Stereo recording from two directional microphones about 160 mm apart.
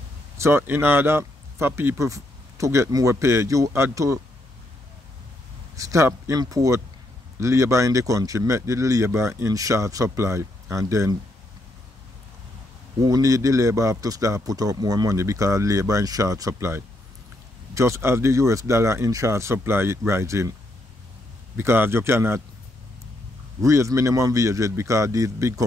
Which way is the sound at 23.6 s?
20° right (ahead or behind).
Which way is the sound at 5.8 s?
20° right (ahead or behind).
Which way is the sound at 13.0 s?
20° right (ahead or behind).